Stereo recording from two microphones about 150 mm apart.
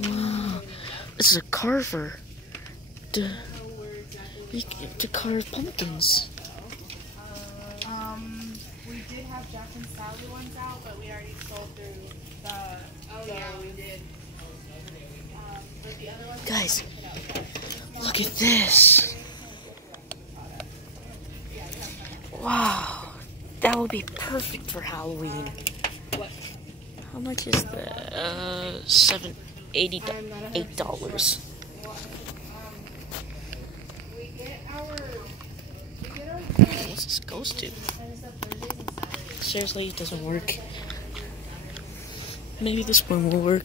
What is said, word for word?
This is a carver. To, to carve pumpkins. Um, we did have Jack and Sally ones out, but we already sold through the. Oh the, yeah, we did. Um, but the other ones Guys, look at this. Wow, that would be perfect for Halloween. What? How much is that? Uh, seven, eighty, eight dollars. What's this ghost do? Seriously, it doesn't work. Maybe this one will work.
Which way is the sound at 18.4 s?
15° left (ahead or behind).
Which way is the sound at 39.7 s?
40° left (ahead or behind).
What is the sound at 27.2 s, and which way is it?
Speech, 25° left (ahead or behind).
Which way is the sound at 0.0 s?
40° left (ahead or behind).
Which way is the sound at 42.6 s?
55° left (ahead or behind).